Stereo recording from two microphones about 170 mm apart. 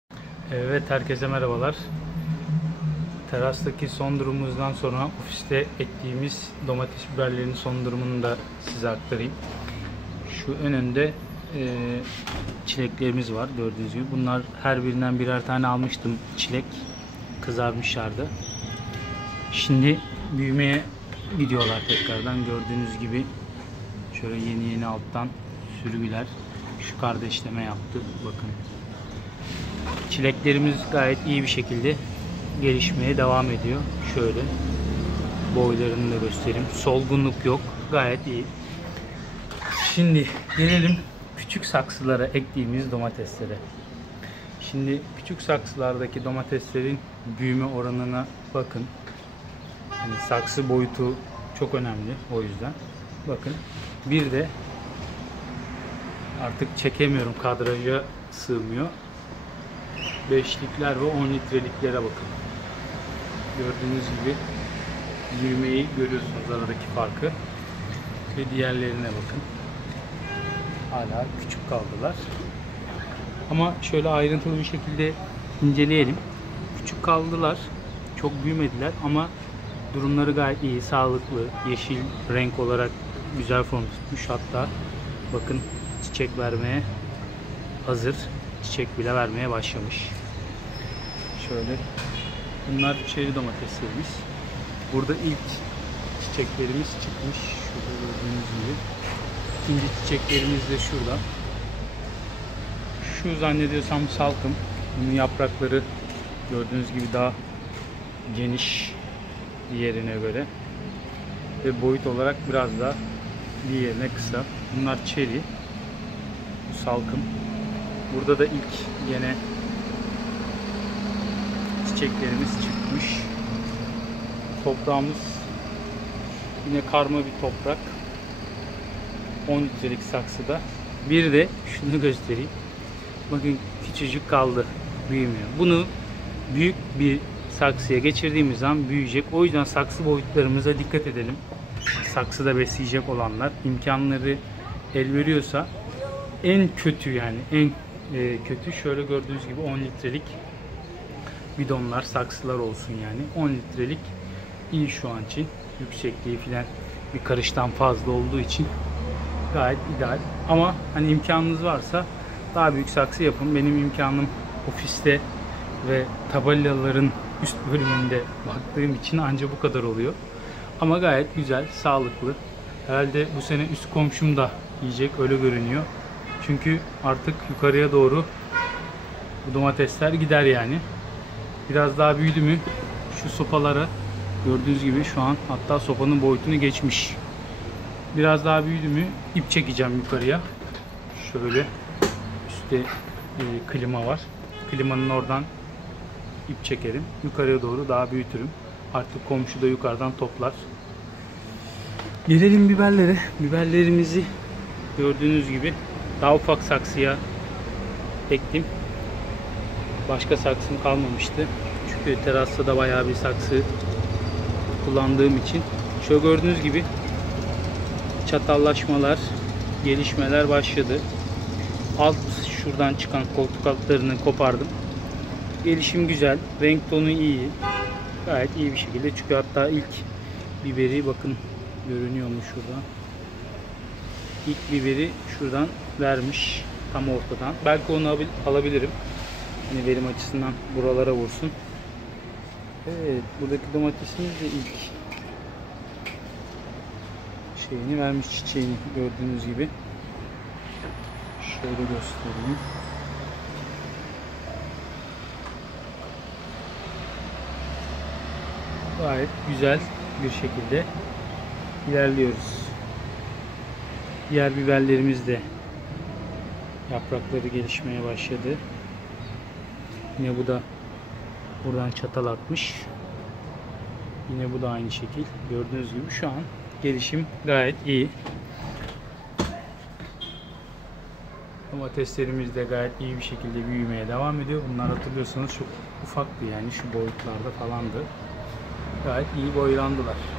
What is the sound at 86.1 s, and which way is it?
Speech, 5° left (ahead or behind).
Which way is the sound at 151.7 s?
5° right (ahead or behind).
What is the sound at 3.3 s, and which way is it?
Speech, 10° right (ahead or behind).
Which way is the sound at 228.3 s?
10° right (ahead or behind).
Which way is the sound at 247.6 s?
20° right (ahead or behind).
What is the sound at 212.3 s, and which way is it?
Speech, centre (ahead or behind).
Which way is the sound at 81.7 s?
Centre (ahead or behind).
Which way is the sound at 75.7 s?
10° left (ahead or behind).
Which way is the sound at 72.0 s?
15° left (ahead or behind).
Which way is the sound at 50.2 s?
15° right (ahead or behind).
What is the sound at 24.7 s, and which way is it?
Speech, 5° left (ahead or behind).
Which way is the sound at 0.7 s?
5° right (ahead or behind).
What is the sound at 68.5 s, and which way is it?
Speech, 5° left (ahead or behind).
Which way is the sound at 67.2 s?
5° right (ahead or behind).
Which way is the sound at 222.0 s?
5° right (ahead or behind).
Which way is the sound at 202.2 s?
10° right (ahead or behind).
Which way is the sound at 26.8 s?
Centre (ahead or behind).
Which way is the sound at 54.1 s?
10° right (ahead or behind).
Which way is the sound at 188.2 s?
5° right (ahead or behind).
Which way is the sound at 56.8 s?
10° right (ahead or behind).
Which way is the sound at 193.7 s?
5° right (ahead or behind).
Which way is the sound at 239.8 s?
10° right (ahead or behind).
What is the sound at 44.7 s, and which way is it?
Speech, 10° right (ahead or behind).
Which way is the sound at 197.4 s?
10° right (ahead or behind).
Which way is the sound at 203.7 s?
Centre (ahead or behind).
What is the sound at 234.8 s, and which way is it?
Speech, 5° right (ahead or behind).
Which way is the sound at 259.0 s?
5° right (ahead or behind).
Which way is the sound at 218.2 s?
Centre (ahead or behind).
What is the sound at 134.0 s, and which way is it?
Speech, centre (ahead or behind).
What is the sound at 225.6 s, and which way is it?
Speech, 10° right (ahead or behind).